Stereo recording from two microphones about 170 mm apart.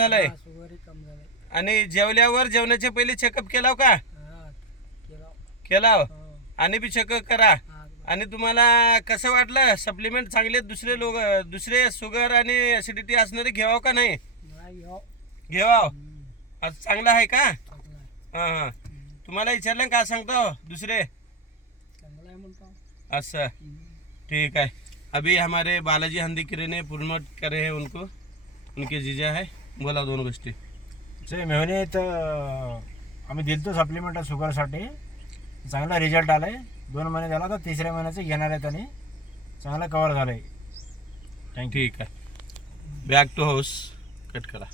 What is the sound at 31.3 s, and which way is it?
A man's voice, 10° left (ahead or behind).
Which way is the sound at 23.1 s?
50° left (ahead or behind).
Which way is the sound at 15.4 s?
55° left (ahead or behind).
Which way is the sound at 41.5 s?
10° left (ahead or behind).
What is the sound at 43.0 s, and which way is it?
A man's voice, 25° left (ahead or behind).